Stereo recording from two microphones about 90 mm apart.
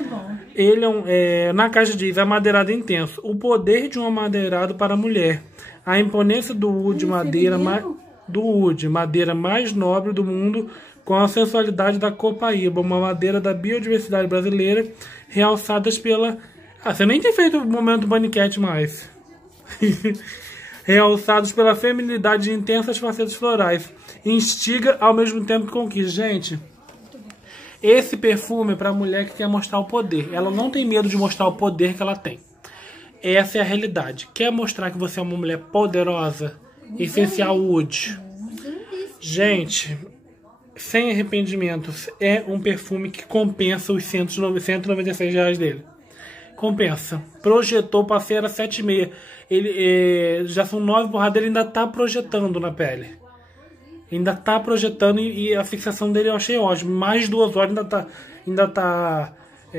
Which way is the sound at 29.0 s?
40° left (ahead or behind).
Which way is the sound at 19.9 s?
30° left (ahead or behind).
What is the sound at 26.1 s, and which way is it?
Speech, 45° left (ahead or behind).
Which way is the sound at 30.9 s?
20° left (ahead or behind).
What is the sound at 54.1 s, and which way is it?
Speech, 20° left (ahead or behind).